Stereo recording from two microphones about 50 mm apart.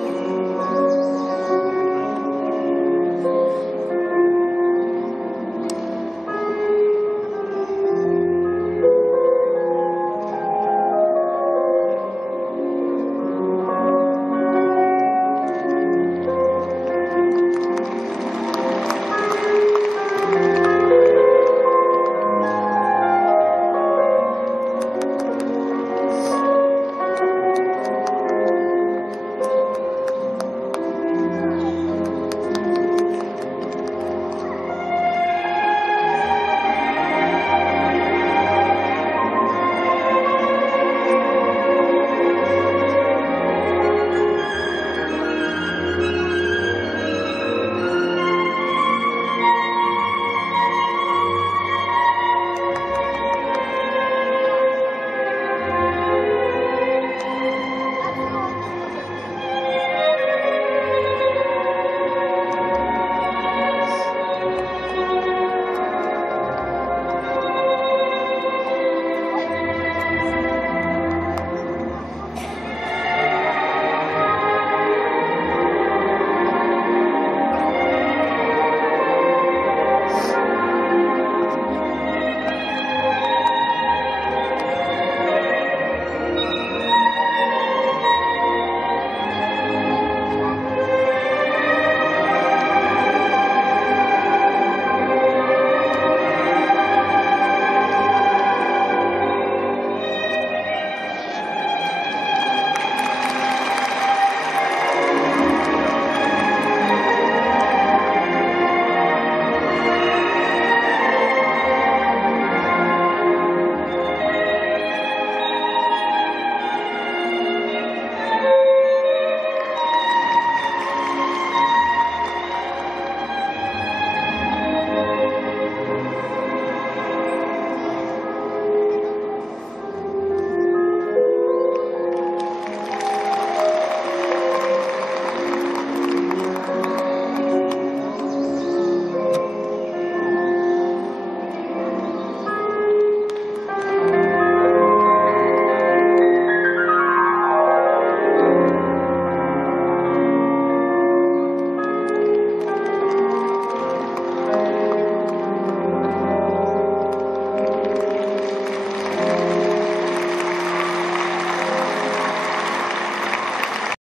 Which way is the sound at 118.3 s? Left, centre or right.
Centre.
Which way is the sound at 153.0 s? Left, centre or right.
Centre.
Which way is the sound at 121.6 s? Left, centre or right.
Centre.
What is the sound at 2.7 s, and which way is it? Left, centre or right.
Music, centre.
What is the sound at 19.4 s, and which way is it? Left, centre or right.
Music, centre.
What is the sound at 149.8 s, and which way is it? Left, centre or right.
Music, centre.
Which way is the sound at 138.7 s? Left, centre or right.
Centre.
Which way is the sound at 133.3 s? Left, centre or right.
Centre.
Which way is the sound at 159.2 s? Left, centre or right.
Centre.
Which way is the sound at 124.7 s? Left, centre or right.
Centre.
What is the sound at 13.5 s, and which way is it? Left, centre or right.
Music, centre.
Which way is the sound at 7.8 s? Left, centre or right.
Centre.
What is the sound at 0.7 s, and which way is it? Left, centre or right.
Music, centre.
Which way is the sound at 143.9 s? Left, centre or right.
Centre.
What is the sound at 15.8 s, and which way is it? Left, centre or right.
Music, centre.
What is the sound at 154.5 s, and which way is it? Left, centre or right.
Music, centre.